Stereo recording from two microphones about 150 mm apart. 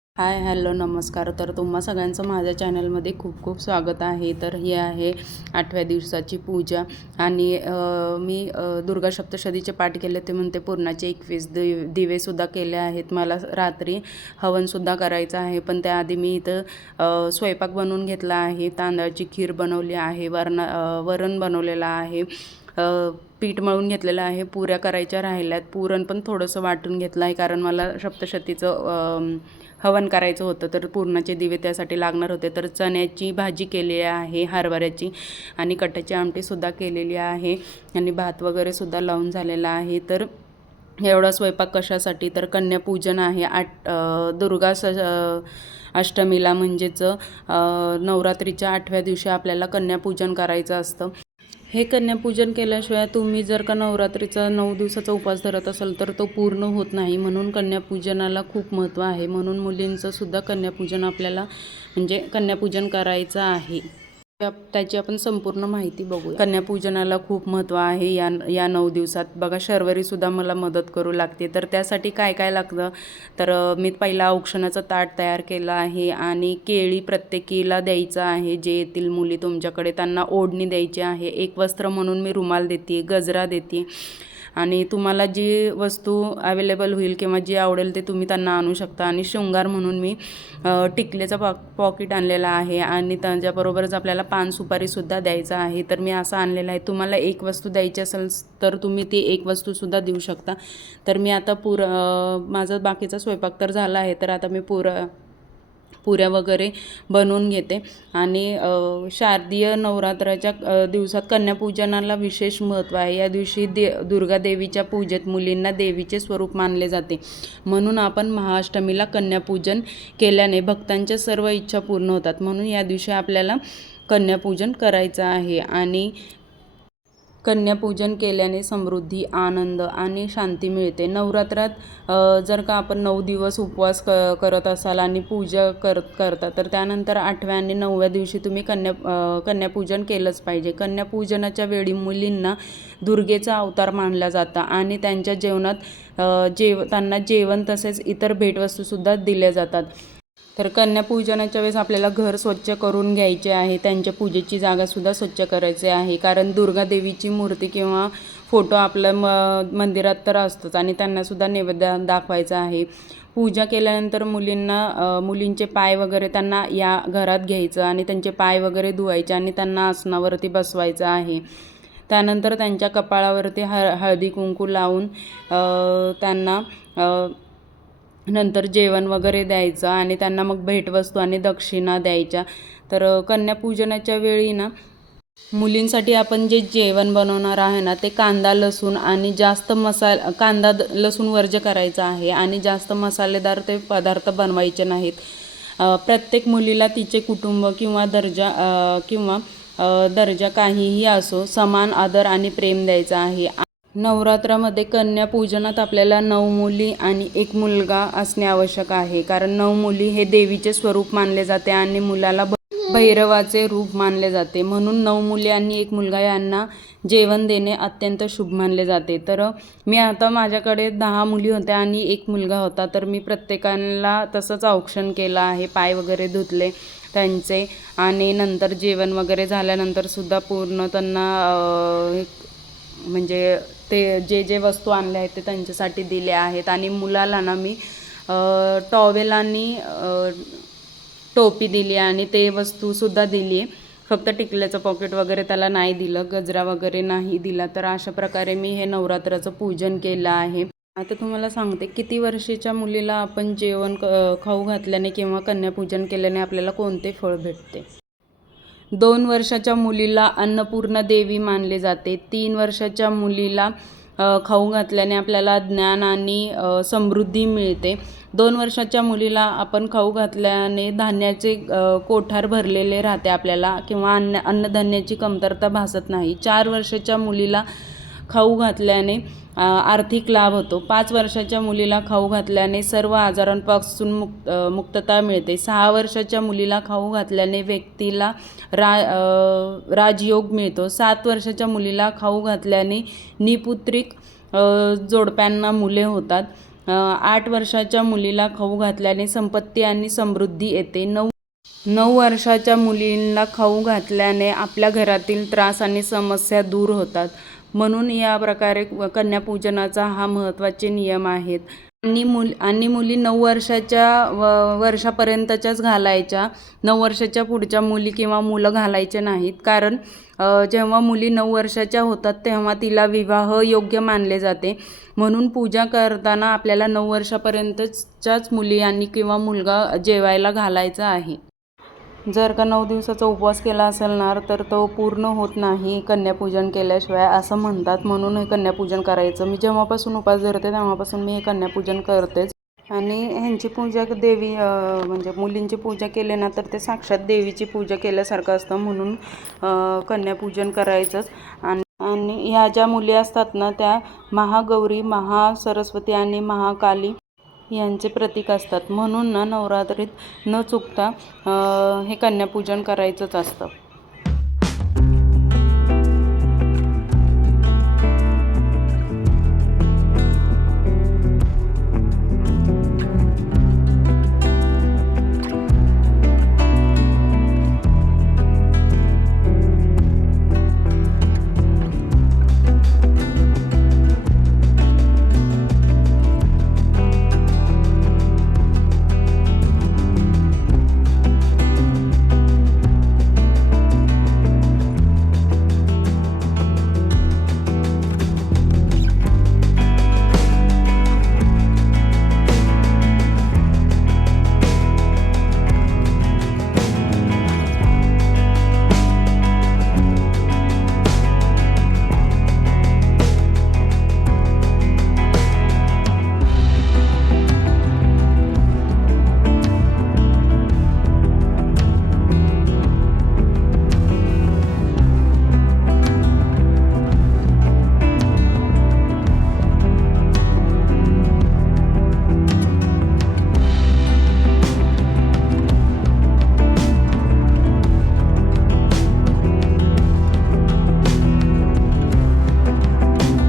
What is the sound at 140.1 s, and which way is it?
Speech, 25° right (ahead or behind).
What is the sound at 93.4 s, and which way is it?
Speech, 15° right (ahead or behind).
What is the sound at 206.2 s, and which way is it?
Speech, 25° right (ahead or behind).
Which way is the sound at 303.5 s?
20° right (ahead or behind).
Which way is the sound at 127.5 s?
30° right (ahead or behind).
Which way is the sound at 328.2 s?
30° right (ahead or behind).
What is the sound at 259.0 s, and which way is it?
Speech, 25° right (ahead or behind).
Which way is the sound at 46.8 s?
30° right (ahead or behind).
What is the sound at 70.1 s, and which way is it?
A woman's voice, 20° right (ahead or behind).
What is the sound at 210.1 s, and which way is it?
Speech, 15° right (ahead or behind).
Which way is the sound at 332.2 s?
20° right (ahead or behind).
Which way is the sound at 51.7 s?
30° right (ahead or behind).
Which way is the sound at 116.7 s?
35° right (ahead or behind).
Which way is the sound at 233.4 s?
20° right (ahead or behind).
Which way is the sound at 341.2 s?
25° right (ahead or behind).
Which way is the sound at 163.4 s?
25° right (ahead or behind).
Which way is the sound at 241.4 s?
25° right (ahead or behind).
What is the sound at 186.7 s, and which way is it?
Speech, 35° right (ahead or behind).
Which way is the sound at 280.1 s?
30° right (ahead or behind).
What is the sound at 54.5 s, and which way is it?
Speech, 20° right (ahead or behind).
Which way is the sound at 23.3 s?
10° right (ahead or behind).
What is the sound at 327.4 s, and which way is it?
Speech, 60° right (ahead or behind).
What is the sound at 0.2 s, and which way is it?
A woman's voice, 35° right (ahead or behind).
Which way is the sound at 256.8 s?
25° right (ahead or behind).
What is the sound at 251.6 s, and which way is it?
A woman's voice, 20° right (ahead or behind).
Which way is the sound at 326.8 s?
20° right (ahead or behind).